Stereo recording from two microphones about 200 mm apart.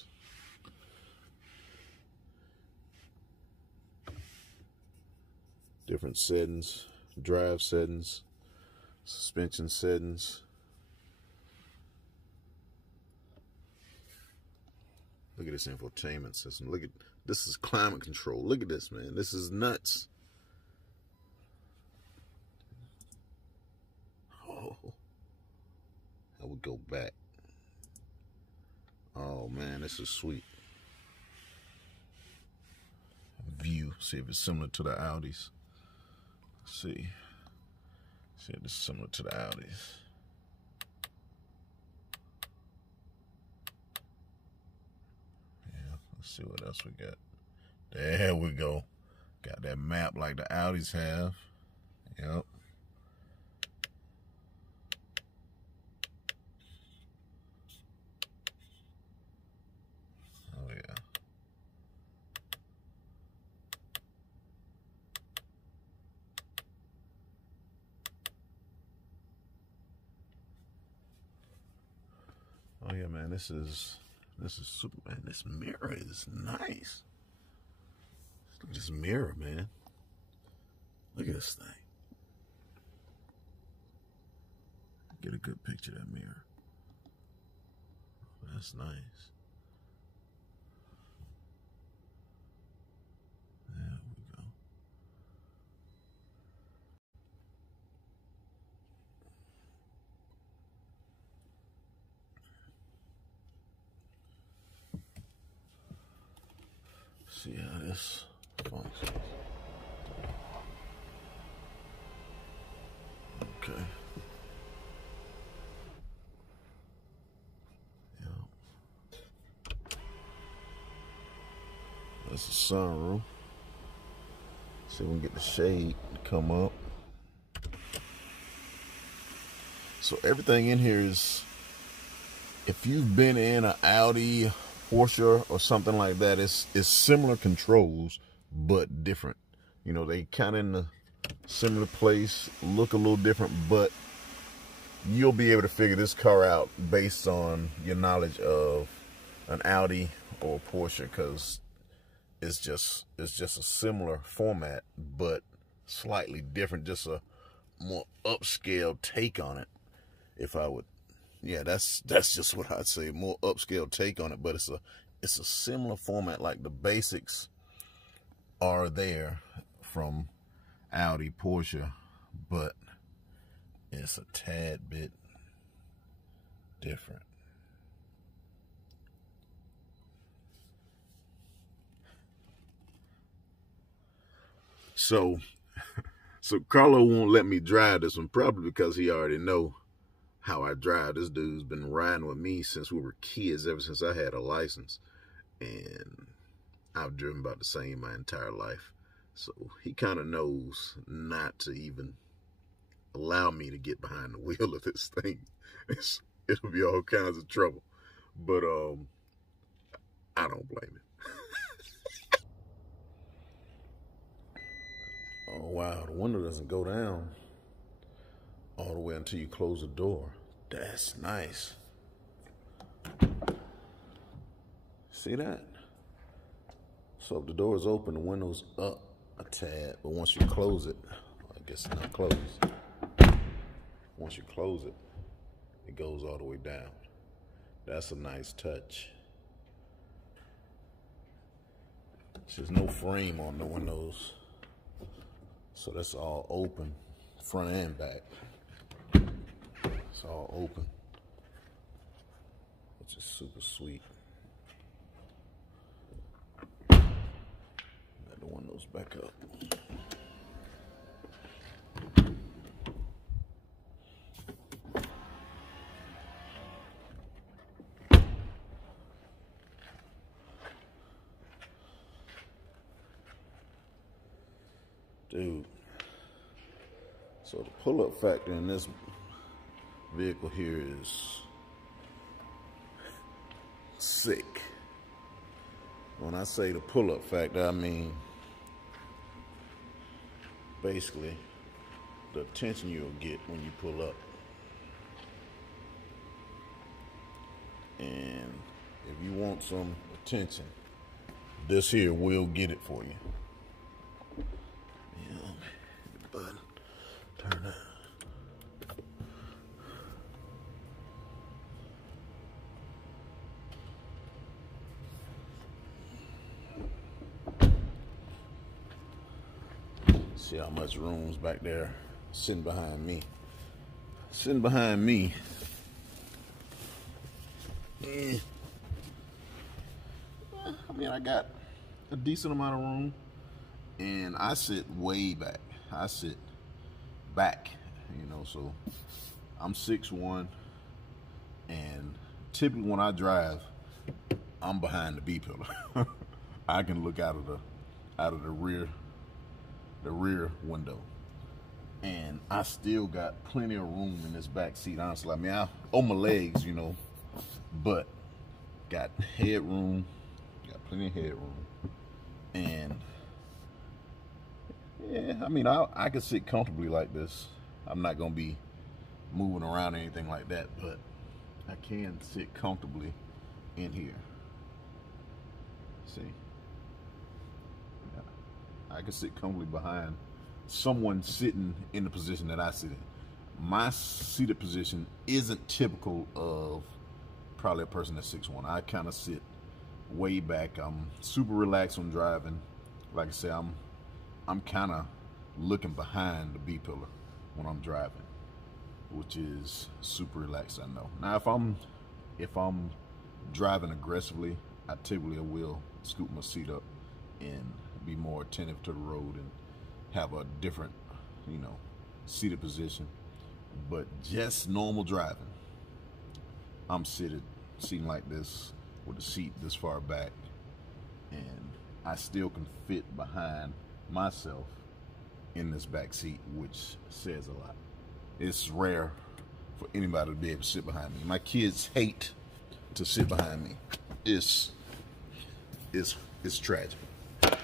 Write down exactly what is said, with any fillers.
Different settings, drive settings, suspension settings. Look at this infotainment system. Look at this is climate control. Look at this, man. This is nuts. Oh, I would go back. Oh man, this is sweet. View. See if it's similar to the Audis. Let's see. See if it's similar to the Audis. Let's see what else we got. There we go. Got that map like the Audis have. Yep. Oh yeah. Oh yeah, man. This is. This is super, man. This mirror is nice. Look at this mirror, man. Look at this thing. Get a good picture of that mirror. That's nice. There we go. See how this functions. Okay. Yeah. That's the sunroom. See if we can get the shade to come up. So everything in here is, if you've been in an Audi, Porsche or something like that, it's, it's similar controls but different. You know, they kind of in a similar place, look a little different, but you'll be able to figure this car out based on your knowledge of an Audi or a Porsche, because it's just it's just a similar format but slightly different, just a more upscale take on it. If I would Yeah, that's that's just what I'd say. More upscale take on it, but it's a it's a similar format. Like the basics are there from Audi, Porsche, but it's a tad bit different. So, so Carlo won't let me drive this one, probably because he already know how I drive. This dude's been riding with me since we were kids, ever since I had a license, and I've driven about the same my entire life. So he kind of knows not to even allow me to get behind the wheel of this thing. It's, it'll be all kinds of trouble, but um, I don't blame him. Oh wow, the window doesn't go down all the way until you close the door. That's nice. See that? So if the door is open, the window's up a tad, but once you close it, I guess it's not closed. Once you close it, it goes all the way down. That's a nice touch. There's no frame on the windows, so that's all open, front and back. It's all open, which is super sweet. Let the windows back up. Dude, so the pull-up factor in this vehicle here is sick. When I say the pull-up factor, I mean basically the attention you'll get when you pull up. And if you want some attention, this here will get it for you. Button. Turn that. See how much room's back there sitting behind me. Sitting behind me. Eh. I mean, I got a decent amount of room, and I sit way back. I sit back, you know, so I'm six one, and typically when I drive, I'm behind the B pillar. I can look out of the out of the rear the rear window, and I still got plenty of room in this back seat. Honestly, I mean, I owe my legs, you know, but got headroom, got plenty of headroom, and yeah, I mean, I, I could sit comfortably like this. I'm not going to be moving around or anything like that, but I can sit comfortably in here. See? Yeah. I can sit comfortably behind someone sitting in the position that I sit in. My seated position isn't typical of probably a person that's six one. I kind of sit way back. I'm super relaxed when driving. Like I said, I'm I'm kind of looking behind the B pillar when I'm driving, which is super relaxed, I know. Now, if I'm if I'm driving aggressively, I typically will scoop my seat up and be more attentive to the road and have a different, you know, seated position. But just normal driving, I'm seated, sitting like this with the seat this far back, and I still can fit behind myself in this back seat, which says a lot. It's rare for anybody to be able to sit behind me. My kids hate to sit behind me. It's it's it's tragic.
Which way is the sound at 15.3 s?
10° left (ahead or behind).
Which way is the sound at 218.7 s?
5° left (ahead or behind).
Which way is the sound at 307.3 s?
20° right (ahead or behind).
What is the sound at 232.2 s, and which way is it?
Speech, 25° left (ahead or behind).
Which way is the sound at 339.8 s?
Centre (ahead or behind).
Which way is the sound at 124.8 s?
15° right (ahead or behind).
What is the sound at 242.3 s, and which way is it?
Speech, 40° left (ahead or behind).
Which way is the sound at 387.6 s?
5° right (ahead or behind).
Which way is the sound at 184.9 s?
5° left (ahead or behind).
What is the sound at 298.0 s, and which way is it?
Speech, 5° left (ahead or behind).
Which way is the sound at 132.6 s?
25° right (ahead or behind).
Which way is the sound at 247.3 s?
25° left (ahead or behind).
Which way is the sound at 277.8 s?
25° left (ahead or behind).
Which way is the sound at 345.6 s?
5° right (ahead or behind).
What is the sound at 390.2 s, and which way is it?
A man's voice, 5° right (ahead or behind).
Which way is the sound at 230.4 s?
20° left (ahead or behind).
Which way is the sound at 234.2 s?
Centre (ahead or behind).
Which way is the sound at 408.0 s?
5° right (ahead or behind).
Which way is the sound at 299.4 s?
10° left (ahead or behind).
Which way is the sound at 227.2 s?
10° left (ahead or behind).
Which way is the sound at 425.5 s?
5° right (ahead or behind).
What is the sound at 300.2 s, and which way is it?
Speech, 25° left (ahead or behind).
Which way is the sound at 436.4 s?
Centre (ahead or behind).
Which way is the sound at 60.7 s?
Centre (ahead or behind).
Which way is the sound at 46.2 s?
Centre (ahead or behind).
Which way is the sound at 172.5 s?
5° left (ahead or behind).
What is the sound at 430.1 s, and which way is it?
Speech, centre (ahead or behind).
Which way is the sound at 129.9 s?
20° right (ahead or behind).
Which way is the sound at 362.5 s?
Centre (ahead or behind).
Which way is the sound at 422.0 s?
Centre (ahead or behind).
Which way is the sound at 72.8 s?
Centre (ahead or behind).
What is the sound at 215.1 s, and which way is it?
Speech, 10° left (ahead or behind).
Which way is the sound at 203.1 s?
Centre (ahead or behind).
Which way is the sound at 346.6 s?
5° right (ahead or behind).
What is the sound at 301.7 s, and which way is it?
Speech, 40° left (ahead or behind).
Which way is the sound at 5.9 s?
30° right (ahead or behind).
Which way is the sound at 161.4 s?
20° left (ahead or behind).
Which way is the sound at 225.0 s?
15° left (ahead or behind).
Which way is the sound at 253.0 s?
10° left (ahead or behind).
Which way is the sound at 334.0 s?
Centre (ahead or behind).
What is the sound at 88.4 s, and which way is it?
Speech, centre (ahead or behind).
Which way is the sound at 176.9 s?
5° left (ahead or behind).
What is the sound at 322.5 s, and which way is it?
Speech, 25° left (ahead or behind).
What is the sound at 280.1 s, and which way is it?
Speech, 5° left (ahead or behind).